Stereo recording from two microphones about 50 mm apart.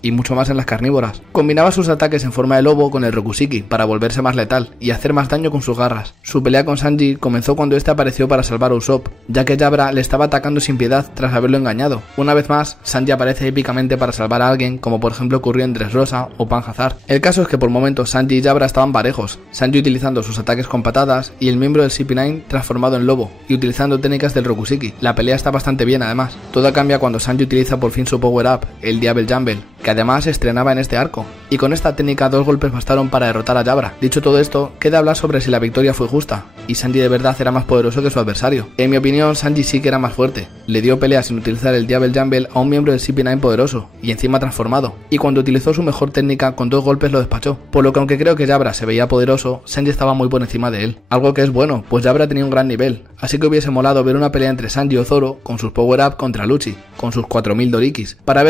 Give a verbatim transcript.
y mucho más en las carnívoras. Combinaba sus ataques en forma de lobo con el Rokuseki para volverse más letal y hacer más daño con sus garras. Su pelea con Sanji comenzó cuando este apareció para salvar a Usopp, ya que Jabra le estaba atacando sin piedad tras haberlo engañado. Una vez más, Sanji aparece épicamente para salvar a alguien, como por ejemplo ocurrió en Dressrosa o Panhazard. El caso es que por momentos Sanji y Jabra estaban parejos, Sanji utilizando sus ataques con patadas y el miembro del C P nueve transformado en lobo y utilizando técnicas del Rokuseki. La pelea está bastante bien además. Todo cambia cuando Sanji utiliza por fin su power up, el Diabel Jumble, que además se estrenaba en este arco, y con esta técnica dos golpes bastaron para derrotar a Jabra. Dicho todo esto, queda hablar sobre si la victoria fue justa, y Sanji de verdad era más poderoso que su adversario. En mi opinión, Sanji sí que era más fuerte, le dio pelea sin utilizar el Diabel Jumble a un miembro del C P nueve poderoso, y encima transformado, y cuando utilizó su mejor técnica con dos golpes lo despachó, por lo que aunque creo que Jabra se veía poderoso, Sanji estaba muy por encima de él, algo que es bueno, pues Jabra tenía un gran nivel, así que hubiese molado ver una pelea entre Sanji o Zoro con sus power up contra Lucci, con sus cuatro mil Dorikis, para ver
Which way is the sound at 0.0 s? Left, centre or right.
Centre.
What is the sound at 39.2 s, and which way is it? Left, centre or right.
Speech, centre.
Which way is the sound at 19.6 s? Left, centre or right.
Left.